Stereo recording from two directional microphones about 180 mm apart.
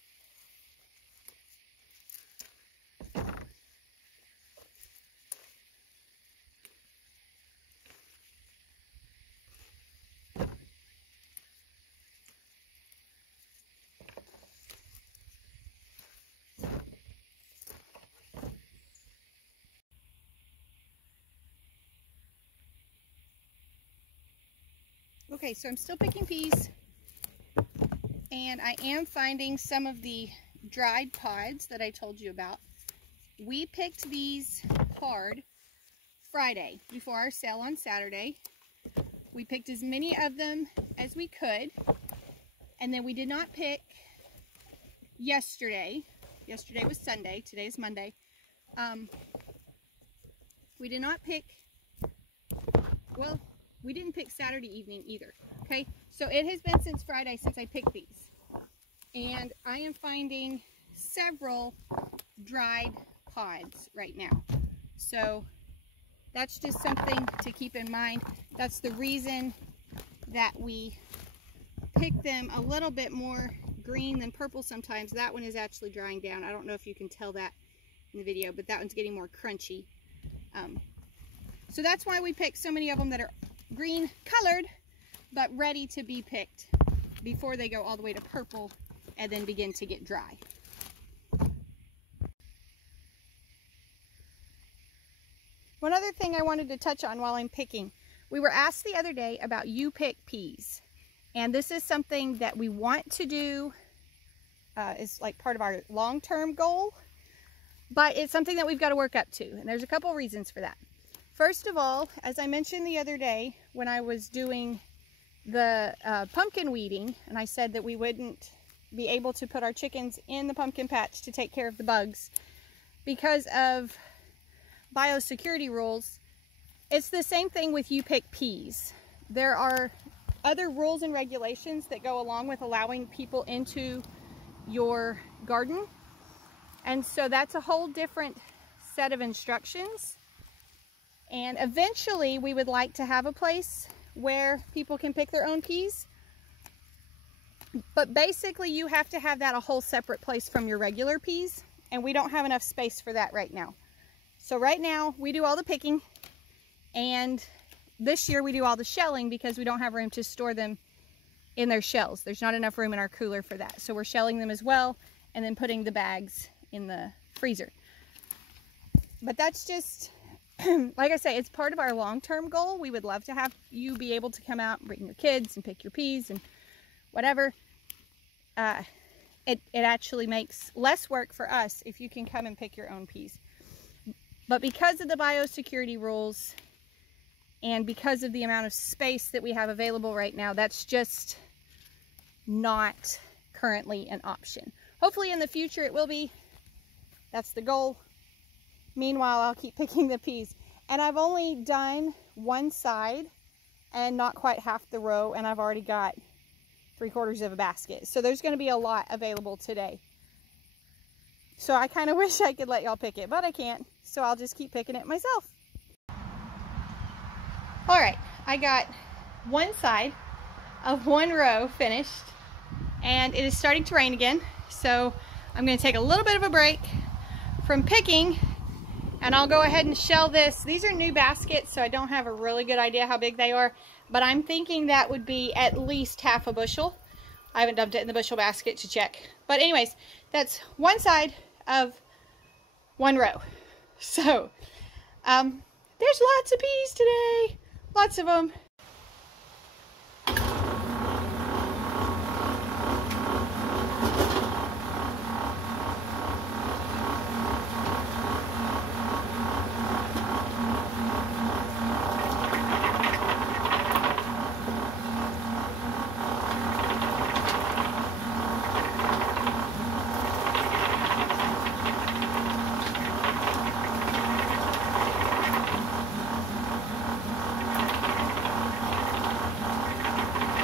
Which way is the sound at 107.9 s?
5° right (ahead or behind).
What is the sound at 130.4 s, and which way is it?
Speech, 35° right (ahead or behind).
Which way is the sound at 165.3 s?
15° left (ahead or behind).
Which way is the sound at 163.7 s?
10° right (ahead or behind).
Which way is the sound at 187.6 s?
5° left (ahead or behind).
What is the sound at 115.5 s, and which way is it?
Speech, 10° right (ahead or behind).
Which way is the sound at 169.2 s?
20° right (ahead or behind).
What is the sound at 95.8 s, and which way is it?
Speech, 10° right (ahead or behind).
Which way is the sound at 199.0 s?
15° right (ahead or behind).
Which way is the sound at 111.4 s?
15° right (ahead or behind).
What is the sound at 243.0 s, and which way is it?
A woman's voice, centre (ahead or behind).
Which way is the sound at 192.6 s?
15° right (ahead or behind).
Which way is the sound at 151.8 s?
10° right (ahead or behind).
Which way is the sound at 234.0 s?
5° right (ahead or behind).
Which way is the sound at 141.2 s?
5° right (ahead or behind).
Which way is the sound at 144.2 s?
25° right (ahead or behind).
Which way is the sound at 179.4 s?
10° left (ahead or behind).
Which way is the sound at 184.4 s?
10° left (ahead or behind).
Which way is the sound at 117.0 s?
20° right (ahead or behind).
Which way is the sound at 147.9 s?
15° right (ahead or behind).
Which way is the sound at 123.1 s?
10° right (ahead or behind).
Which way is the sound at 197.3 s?
10° right (ahead or behind).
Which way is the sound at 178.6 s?
Centre (ahead or behind).